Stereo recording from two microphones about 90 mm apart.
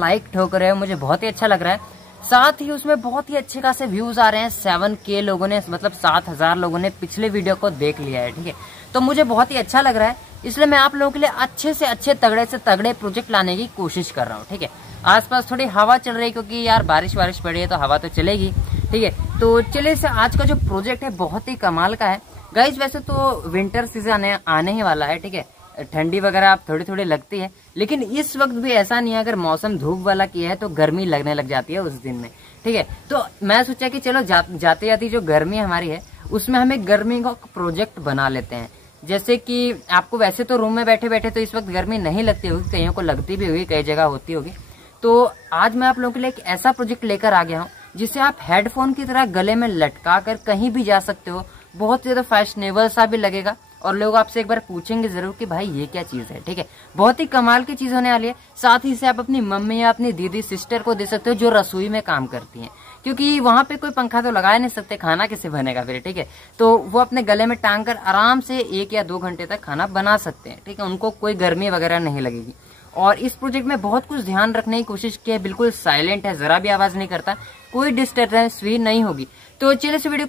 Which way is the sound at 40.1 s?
20° left (ahead or behind).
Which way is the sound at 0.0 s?
15° left (ahead or behind).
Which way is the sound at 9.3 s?
20° left (ahead or behind).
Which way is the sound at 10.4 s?
15° left (ahead or behind).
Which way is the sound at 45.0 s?
15° left (ahead or behind).